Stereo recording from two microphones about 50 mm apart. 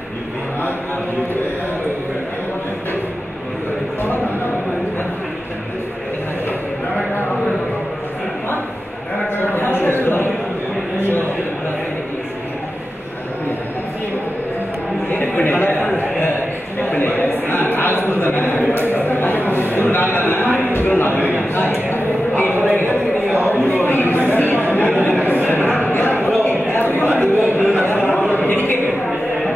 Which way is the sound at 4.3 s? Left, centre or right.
Left.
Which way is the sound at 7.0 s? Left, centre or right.
Left.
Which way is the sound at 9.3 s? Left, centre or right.
Left.